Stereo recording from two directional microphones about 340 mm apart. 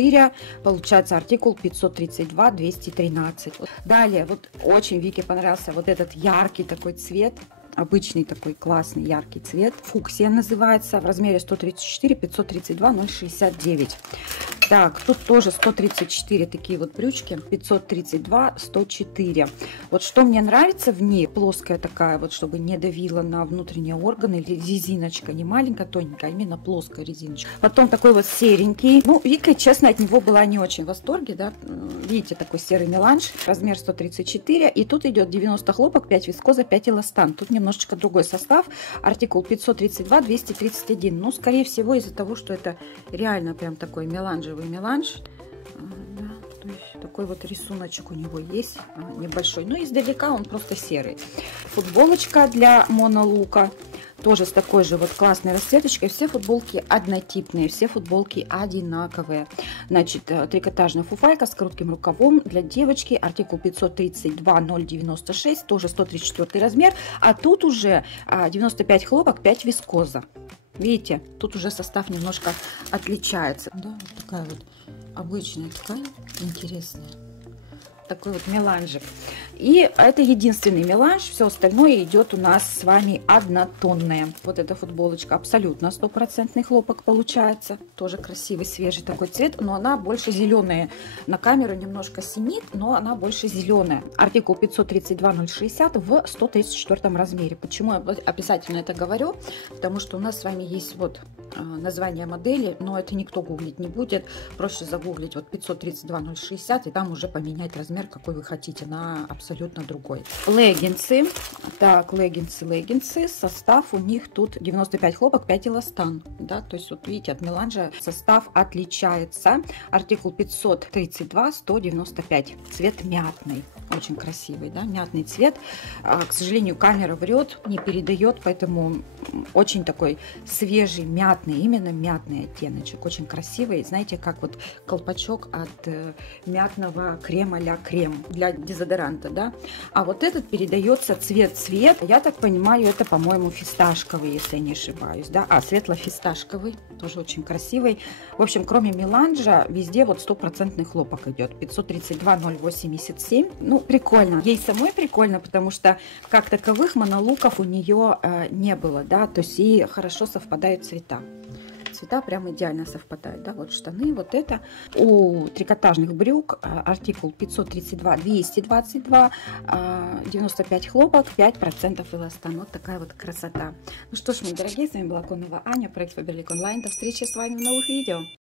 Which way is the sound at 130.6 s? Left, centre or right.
Left.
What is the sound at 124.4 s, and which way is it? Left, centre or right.
A woman's voice, centre.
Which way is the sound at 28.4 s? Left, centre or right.
Left.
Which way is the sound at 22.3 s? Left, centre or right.
Left.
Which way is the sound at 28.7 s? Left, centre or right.
Left.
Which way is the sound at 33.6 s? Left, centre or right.
Left.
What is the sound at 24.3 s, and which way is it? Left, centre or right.
Speech, left.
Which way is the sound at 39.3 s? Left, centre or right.
Left.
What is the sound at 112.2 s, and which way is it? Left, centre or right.
A woman's voice, left.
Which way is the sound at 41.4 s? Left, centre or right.
Centre.